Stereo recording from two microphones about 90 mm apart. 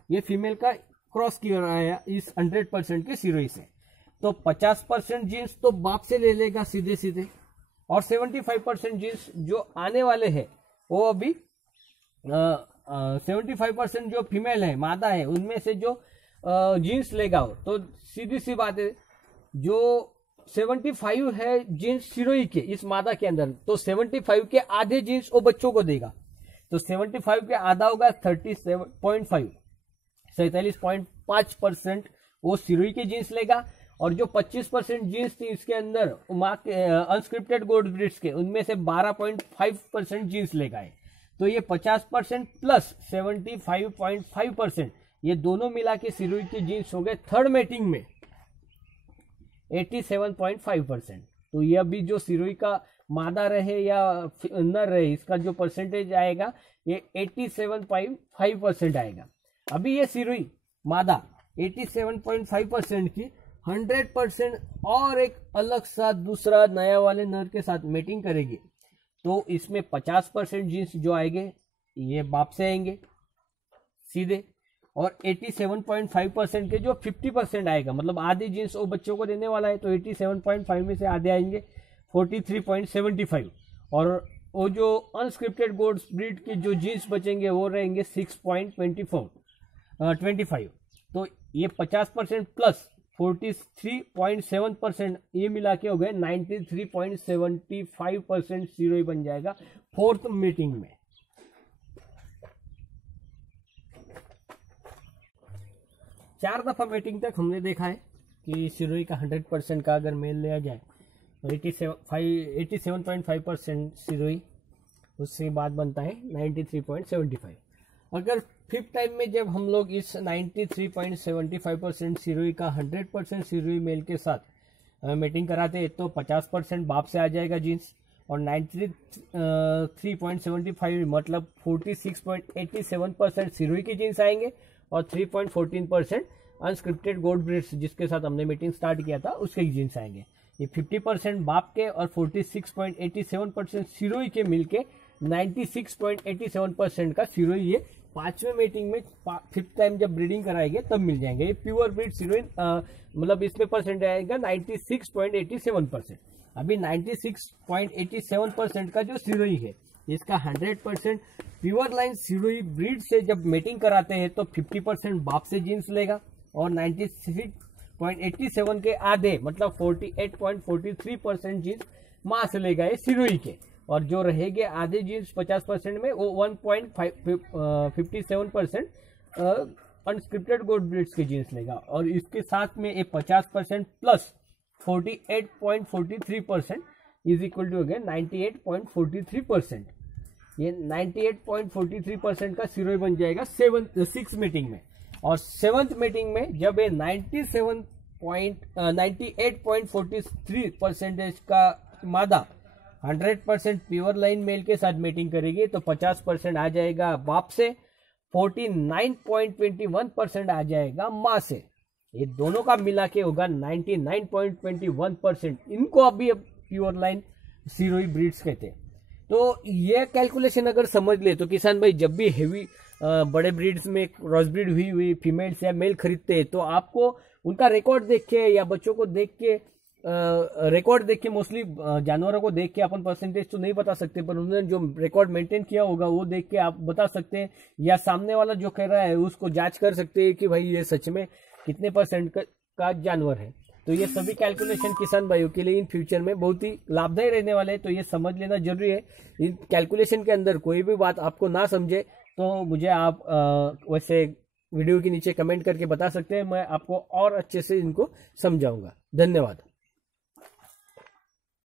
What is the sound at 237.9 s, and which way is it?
Speech, 25° right (ahead or behind).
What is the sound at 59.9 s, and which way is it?
Speech, 10° right (ahead or behind).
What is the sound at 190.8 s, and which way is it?
Speech, 10° left (ahead or behind).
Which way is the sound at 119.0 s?
35° right (ahead or behind).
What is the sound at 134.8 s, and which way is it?
Speech, 10° right (ahead or behind).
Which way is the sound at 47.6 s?
20° right (ahead or behind).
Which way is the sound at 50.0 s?
Centre (ahead or behind).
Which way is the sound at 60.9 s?
30° right (ahead or behind).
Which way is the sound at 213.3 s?
Centre (ahead or behind).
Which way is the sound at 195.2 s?
40° right (ahead or behind).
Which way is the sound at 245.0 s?
30° right (ahead or behind).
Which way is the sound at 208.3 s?
20° right (ahead or behind).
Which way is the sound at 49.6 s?
10° right (ahead or behind).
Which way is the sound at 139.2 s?
15° right (ahead or behind).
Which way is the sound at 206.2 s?
20° right (ahead or behind).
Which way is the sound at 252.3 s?
15° right (ahead or behind).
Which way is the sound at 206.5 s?
5° right (ahead or behind).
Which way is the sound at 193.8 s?
25° right (ahead or behind).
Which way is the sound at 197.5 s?
25° right (ahead or behind).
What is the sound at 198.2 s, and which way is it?
Speech, 45° right (ahead or behind).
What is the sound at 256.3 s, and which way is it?
Speech, 15° right (ahead or behind).